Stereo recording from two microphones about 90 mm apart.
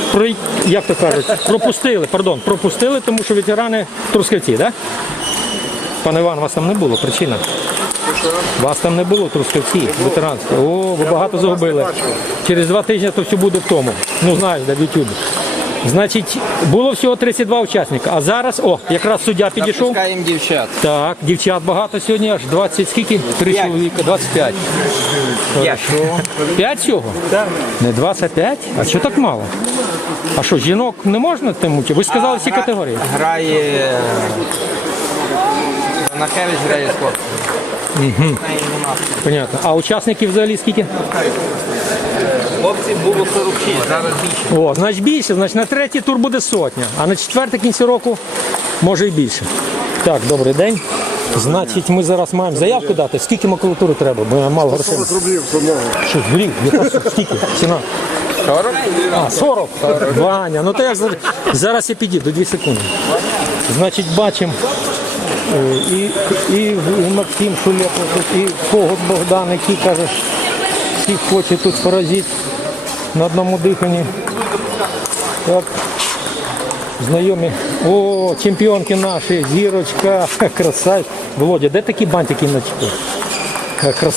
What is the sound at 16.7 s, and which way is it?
Speech, 10° left (ahead or behind).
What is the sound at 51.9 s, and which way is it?
Speech, 45° right (ahead or behind).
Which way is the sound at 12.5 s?
15° left (ahead or behind).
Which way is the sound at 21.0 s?
20° left (ahead or behind).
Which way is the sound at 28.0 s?
30° left (ahead or behind).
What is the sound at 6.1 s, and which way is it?
Speech, 15° left (ahead or behind).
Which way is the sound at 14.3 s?
15° left (ahead or behind).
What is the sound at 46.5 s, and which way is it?
Speech, 40° left (ahead or behind).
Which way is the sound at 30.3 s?
20° left (ahead or behind).